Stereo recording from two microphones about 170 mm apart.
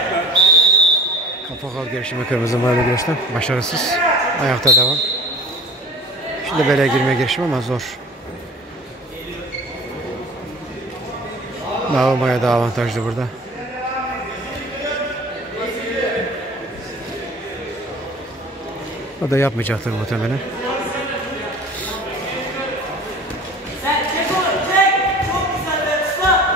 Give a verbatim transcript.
Kapak girişimi kırmızı mahalle güreşten başarısız. Ayakta devam. Şimdi belaya girmeye girişim ama zor. Nağılmaya daha avantajlı burada. O da yapmayacaktır muhtemelen.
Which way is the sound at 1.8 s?
5° left (ahead or behind).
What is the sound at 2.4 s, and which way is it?
Speech, 20° left (ahead or behind).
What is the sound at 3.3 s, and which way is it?
A man's voice, 5° left (ahead or behind).